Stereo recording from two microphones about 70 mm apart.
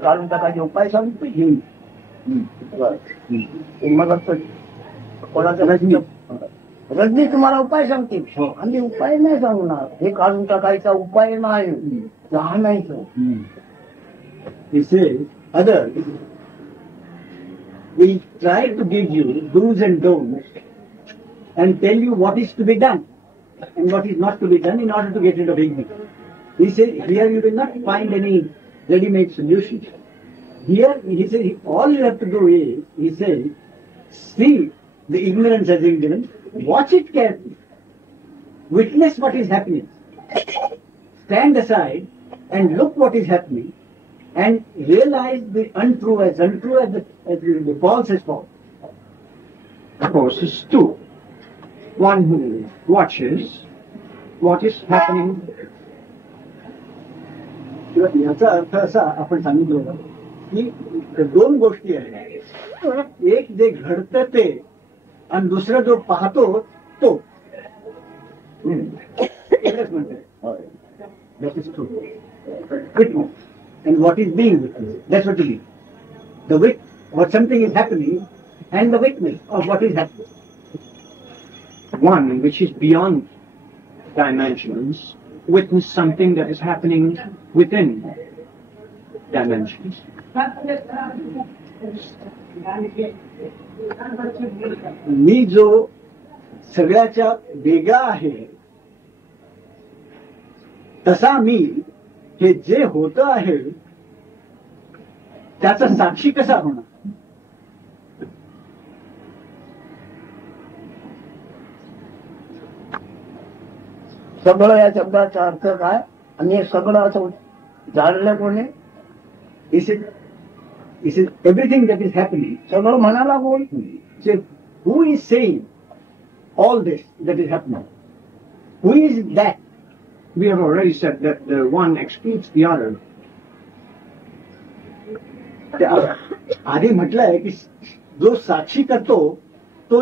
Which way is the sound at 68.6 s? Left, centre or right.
Right.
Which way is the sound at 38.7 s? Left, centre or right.
Right.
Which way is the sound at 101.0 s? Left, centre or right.
Right.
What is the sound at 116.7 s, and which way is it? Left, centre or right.
A man's voice, right.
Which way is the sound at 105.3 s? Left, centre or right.
Right.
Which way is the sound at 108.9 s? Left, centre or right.
Right.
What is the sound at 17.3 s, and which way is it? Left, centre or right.
Speech, right.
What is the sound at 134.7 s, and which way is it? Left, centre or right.
A man's voice, right.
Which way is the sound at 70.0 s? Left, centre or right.
Right.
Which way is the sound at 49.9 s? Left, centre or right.
Right.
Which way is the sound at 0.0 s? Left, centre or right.
Right.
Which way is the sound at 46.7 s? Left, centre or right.
Right.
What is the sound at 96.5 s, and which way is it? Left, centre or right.
A man's voice, right.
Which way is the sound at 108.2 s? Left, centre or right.
Right.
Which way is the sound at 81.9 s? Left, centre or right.
Right.